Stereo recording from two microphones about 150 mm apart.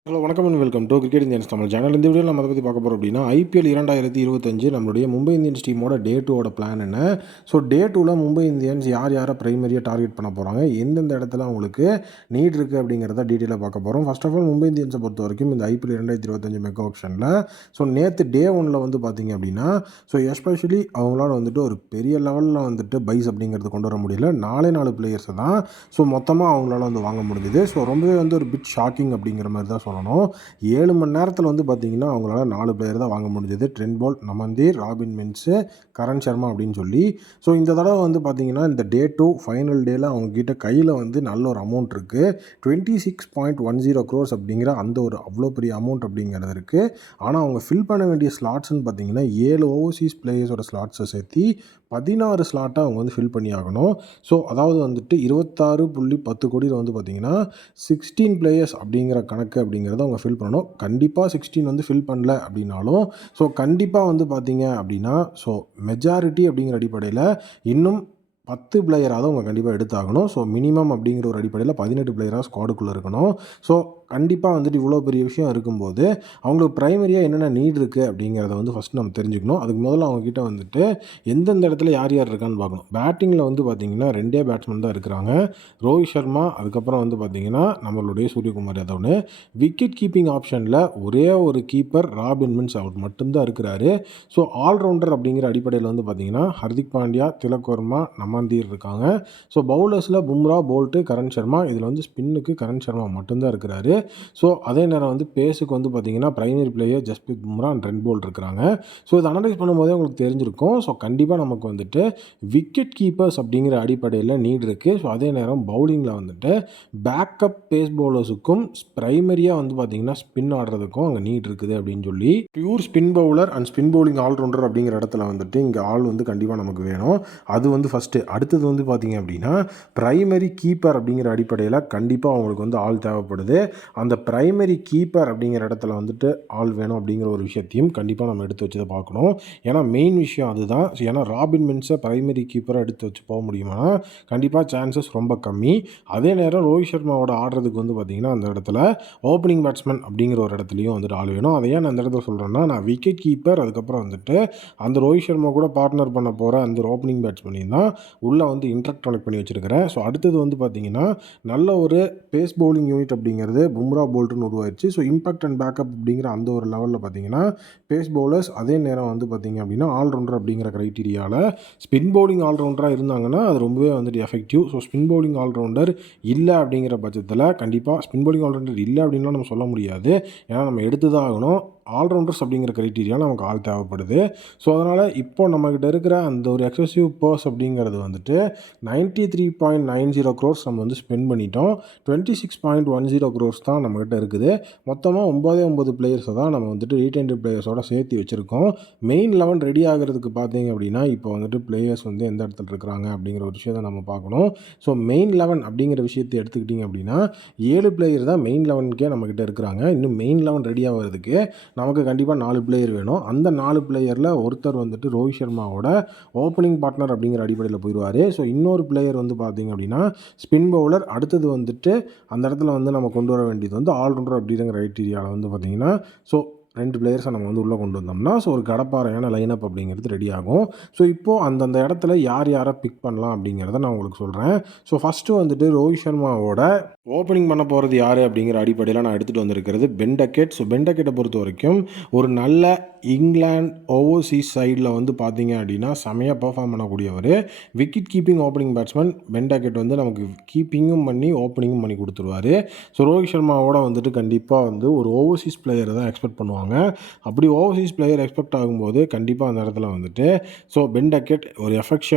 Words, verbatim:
Hello வணக்கம் and welcome to cricket Indians Tamil channel. இந்த video நம்ம அதை பற்றி பார்க்க போகிறோம் அப்படின்னா ஐபிஎல் இரண்டாயிரத்தி இருபத்தஞ்சு நம்மளுடைய மும்பை இந்தியன்ஸ் டீமோட டே டூவோட பிளான் என்ன. ஸோ டே டூவில் மும்பை இந்தியன்ஸ் யார் யாரை ப்ரைமரியாக டார்கெட் பண்ண போகிறாங்க, எந்தெந்த இடத்துல அவங்களுக்கு நீட் இருக்குது அப்படிங்கிறத டீட்டெயிலாக பார்க்க போகிறோம். ஃபர்ஸ்ட் ஆஃப் ஆல் மும்பை இந்தியன்ஸை பொறுத்த வரைக்கும் இந்த ஐபிஎல் இரண்டாயிரத்தி இருபத்தஞ்சு மெகா ஆப்ஷனில் ஸோ நேற்று டே ஒன்னில் வந்து பார்த்திங்க அப்படின்னா ஸோ எஸ்பெஷலி அவங்களால வந்துட்டு ஒரு பெரிய லெவலில் வந்துட்டு பைஸ் அப்படிங்கிறது கொண்டு வர முடியல. நாலே நாலு பிளேயர்ஸை தான் ஸோ மொத்தமாக அவங்களால வந்து வாங்க முடிஞ்சுது. ஸோ ரொம்பவே வந்து ஒரு பிட் ஷாக்கிங் அப்படிங்கிற மாதிரி தான் சொல்லணும். ஏழு மணி நேரத்தில் வந்து பார்த்திங்கன்னா அவங்களால நாலு பிளேயர் தான் வாங்க முடிஞ்சது. Trent Boult, நமந்தீர், robin Minz, Karan Sharma அப்படின்னு சொல்லி. ஸோ இந்த தடவை வந்து பார்த்திங்கன்னா இந்த டே டூ ஃபைனல் டேயில் அவங்கக்கிட்ட கையில் வந்து நல்ல ஒரு அமௌண்ட் இருக்குது. Twenty six point one zero crores அப்படிங்கிற அந்த ஒரு அவ்வளோ பெரிய அமௌண்ட் அப்படிங்கிறது இருக்குது. ஆனால் அவங்க ஃபில் பண்ண வேண்டிய ஸ்லாட்ஸ்ன்னு பார்த்திங்கன்னா ஏழு ஓவர்சீஸ் பிளேயர்ஸோட ஸ்லாட்ஸை சேர்த்து பதினாறு ஸ்லாட்டை அவங்க வந்து ஃபில் பண்ணி ஆகணும். ஸோ அதாவது வந்துட்டு இருபத்தாறு புள்ளி பத்து கோடியில் வந்து பார்த்திங்கன்னா சிக்ஸ்டீன் பிளேயர்ஸ் அப்படிங்கிற கணக்கு அப்படிங்கிறத அவங்க ஃபில் பண்ணணும். கண்டிப்பாக சிக்ஸ்டீன் வந்து ஃபில் பண்ணல அப்படின்னாலும் ஸோ கண்டிப்பாக வந்து பார்த்திங்க அப்படின்னா ஸோ மெஜாரிட்டி அப்படிங்கிற அடிப்படையில் இன்னும் பத்து பிளேயராக அவங்க கண்டிப்பாக எடுத்தாகணும். ஸோ மினிமம் அப்படிங்கிற ஒரு அடிப்படையில் பதினெட்டு பிளேயராக ஸ்குவாடுக்குள்ளே இருக்கணும். ஸோ கண்டிப்பாக வந்துட்டு இவ்வளோ பெரிய விஷயம் இருக்கும்போது அவங்களுக்கு ப்ரைமரியாக என்னென்ன நீட் இருக்குது அப்படிங்கிறத வந்து ஃபஸ்ட் நம்ம தெரிஞ்சுக்கணும். அதுக்கு முதல்ல அவங்கக்கிட்ட வந்துட்டு எந்தெந்த இடத்துல யார் யார் இருக்கான்னு பார்க்கணும். பேட்டிங்கில் வந்து பார்த்திங்கன்னா ரெண்டே பேட்ஸ்மேன் தான் இருக்கிறாங்க, ரோஹித் சர்மா, அதுக்கப்புறம் வந்து பார்த்திங்கன்னா நம்மளுடைய சூரியகுமார் யாதவ்னு. விக்கெட் கீப்பிங் ஆப்ஷனில் ஒரே ஒரு கீப்பர் ராபின் மின்ஸ் அவர் மட்டும்தான் இருக்கிறாரு. ஸோ ஆல்ரவுண்டர் அப்படிங்கிற அடிப்படையில் வந்து பார்த்திங்கன்னா ஹர்திக் பாண்டியா, திலக் வர்மா, நமந்தீர் இருக்காங்க. So பவுலர்ஸில் Bumrah, bolt, Karan Sharma. இதில் வந்து ஸ்பின்னுக்கு கரண் சர்மா மட்டும்தான் இருக்கிறாரு. ஸோ அதே நேரம் வந்து பேஸுக்கு வந்து பார்த்திங்கன்னா primary player Jasprit Bumrah and Trent Boult இருக்கிறாங்க. ஸோ இதை அனலைஸ் பண்ணும்போதே உங்களுக்கு தெரிஞ்சிருக்கும். ஸோ கண்டிப்பாக நமக்கு வந்துட்டு விக்கெட் கீப்பர்ஸ் அப்படிங்கிற அடிப்படையில் நீட் இருக்குது. ஸோ அதே நேரம் பவுலிங்கில் வந்துட்டு பேக்கப் பேஸ் பவுலர்ஸுக்கும் பிரைமரியாக வந்து பார்த்திங்கன்னா ஸ்பின் ஆடுறதுக்கும் அங்கே நீட் இருக்குது அப்படின்னு சொல்லி pure spin bowler and spin bowling all rounder அப்படிங்கிற இடத்துல வந்துட்டு இங்கே ஆள் வந்து கண்டிப்பாக நமக்கு வேணும். அது வந்து ஃபஸ்ட்டு. அடுத்தது வந்து பார்த்திங்க அப்படின்னா பிரைமரி கீப்பர் அப்படிங்கிற அடிப்படையில் கண்டிப்பாக அவங்களுக்கு வந்து ஆள் தேவைப்படுது. அந்த பிரைமரி கீப்பர் அப்படிங்கிற இடத்துல வந்துட்டு ஆள் வேணும் அப்படிங்கிற ஒரு விஷயத்தையும் கண்டிப்பாக நம்ம எடுத்து வச்சு தான் பார்க்கணும். ஏன்னா மெயின் விஷயம் அதுதான். ஏன்னா ராபின் மின்ஸை பிரைமரி கீப்பராக எடுத்து வச்சு போக முடியுமா, கண்டிப்பாக சான்சஸ் ரொம்ப கம்மி. அதே நேரம் ரோஹித் சர்மாவோட ஆடுறதுக்கு வந்து பார்த்திங்கன்னா அந்த இடத்துல ஓப்பனிங் பேட்ஸ்மேன் அப்படிங்கிற ஒரு இடத்துலையும் வந்துட்டு ஆள் வேணும். அதை ஏன் நான் அந்த இடத்துல சொல்கிறேன்னா, நான் விக்கெட் கீப்பர் அதுக்கப்புறம் வந்துட்டு அந்த ரோஹித் சர்மா கூட பார்ட்னர் பண்ண போகிற அந்த ஓப்பனிங் பேட்ஸ்மேனையும் தான் உள்ளே வந்து இன்ட்ராக்ட் கனெக்ட் பண்ணி வச்சுருக்கிறேன். ஸோ அடுத்தது வந்து பார்த்திங்கன்னா நல்ல ஒரு பேஸ் பவுலிங் யூனிட் அப்படிங்கிறது Bumrah, போல்ட்டுன்னு உருவாயிடுச்சு. So impact and backup அப்படிங்கிற அந்த ஒரு லெவலில் பார்த்தீங்கன்னா பேஸ் பவுலர்ஸ், அதே நேரம் வந்து பார்த்திங்க அப்படின்னா ஆல்ரவுண்டர் அப்படிங்கிற க்ரைட்டீரியாவில் ஸ்பின் பவுலிங் ஆல்ரவுண்டராக இருந்தாங்கன்னா அது ரொம்பவே வந்துட்டு effective. So spin bowling all rounder இல்லை அப்படிங்கிற பட்சத்தில் கண்டிப்பாக ஸ்பின் பவுலிங் ஆல்ரவுண்டர் இல்லை அப்படின்லாம் நம்ம சொல்ல முடியாது. ஏன்னா நம்ம எடுத்து தான் ஆகணும். ஆல்ரவுண்டர்ஸ் அப்படிங்கிற க்ரைட்டீரியா நமக்கு ஆள் தேவைப்படுது. ஸோ அதனால் இப்போ நம்மக்கிட்ட இருக்கிற அந்த ஒரு எக்ஸசிவ் பர்ஸ் அப்படிங்கிறது வந்துட்டு ninety three point nine zero crores நம்ம வந்து ஸ்பெண்ட் பண்ணிட்டோம். Twenty six point one zero crores தான் நம்மக்கிட்ட இருக்குது. மொத்தமாக ஒம்பதே ஒம்பது பிளேயர்ஸை தான் நம்ம வந்துட்டு ரீடைன்டு பிளேயர்ஸோட சேர்த்து வச்சுருக்கோம். மெயின் லெவன் ரெடி ஆகிறதுக்கு பார்த்தீங்க அப்படின்னா இப்போ வந்துட்டு பிளேயர்ஸ் வந்து எந்த இடத்துல இருக்கிறாங்க அப்படிங்கிற ஒரு விஷயத்தை நம்ம பார்க்கணும். ஸோ மெயின் லெவன் அப்படிங்கிற விஷயத்தை எடுத்துக்கிட்டிங்க அப்படின்னா ஏழு பிளேயர் தான் மெயின் லெவனுக்கே நம்மக்கிட்ட இருக்கிறாக. இன்னும் மெயின் லெவன் ரெடி ஆகிறதுக்கு நமக்கு கண்டிப்பாக நாலு பிளேயர் வேணும். அந்த நாலு பிளேயரில் ஒருத்தர் வந்துட்டு ரோஹித் சர்மாவோட ஓப்பனிங் பார்ட்னர் அப்படிங்கிற அடிப்படையில் போயிடுவார். ஸோ இன்னொரு பிளேயர் வந்து பார்த்திங்க அப்படின்னா ஸ்பின் பவுலர். அடுத்தது வந்துட்டு அந்த இடத்துல வந்து நம்ம கொண்டு வர வேண்டியது வந்து ஆல்ரவுண்டர் அப்படிங்கிற க்ரைட்டீரியாவில் வந்து பார்த்திங்கன்னா ஸோ ரெண்டு பிளேயர்ஸை நம்ம வந்து உள்ளே கொண்டு வந்தோம்னா ஸோ ஒரு கடப்பாறையான லைனப் அப்படிங்கிறது ரெடி ஆகும். ஸோ இப்போது அந்தந்த இடத்துல யார் யாரை பிக் பண்ணலாம் அப்படிங்கிறத நான் உங்களுக்கு சொல்கிறேன். ஸோ ஃபஸ்ட்டு வந்துட்டு ரோஹித் சர்மாவோட ஓப்பனிங் பண்ண போகிறது யார் அப்படிங்கிற அடிப்படையில் நான் எடுத்துகிட்டு வந்திருக்கிறது பென் டக்கெட். ஸோ பென் டக்கெட்டை பொறுத்த வரைக்கும் ஒரு நல்ல இங்கிலாந்து ஓவர்சீஸ் சைடில் வந்து பார்த்தீங்க அப்படின்னா செமையாக perform பண்ணக்கூடியவர். Wicket keeping opening batsman Ben Duckett வந்து நமக்கு கீப்பிங்கும் பண்ணி ஓப்பனிங்கும் பண்ணி கொடுத்துருவார். ஸோ ரோஹித் சர்மாவோட வந்துட்டு கண்டிப்பாக வந்து ஒரு ஓவர்சீஸ் பிளேயரை தான் எக்ஸ்பெக்ட் பண்ணுவாங்க. அப்படி ஓவர்சீஸ் பிளேயர் எக்ஸ்பெக்ட் ஆகும்போது கண்டிப்பாக அந்த இடத்துல வந்துட்டு ஸோ பென் டக்கெட் ஒரு எஃபெக்ஷன்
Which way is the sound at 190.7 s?
25° right (ahead or behind).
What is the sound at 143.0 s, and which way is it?
Speech, 30° right (ahead or behind).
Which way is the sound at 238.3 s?
55° right (ahead or behind).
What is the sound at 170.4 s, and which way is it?
Speech, 30° right (ahead or behind).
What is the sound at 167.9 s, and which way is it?
Speech, 25° right (ahead or behind).